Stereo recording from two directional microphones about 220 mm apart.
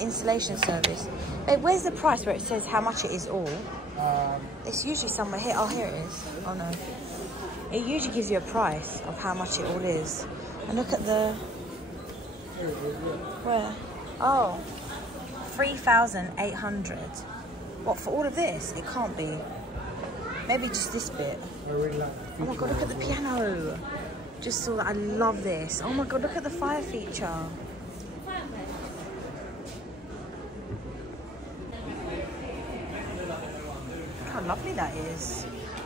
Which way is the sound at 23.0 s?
15° right (ahead or behind).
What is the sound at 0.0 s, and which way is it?
Speech, 20° right (ahead or behind).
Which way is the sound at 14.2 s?
15° right (ahead or behind).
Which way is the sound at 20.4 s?
15° right (ahead or behind).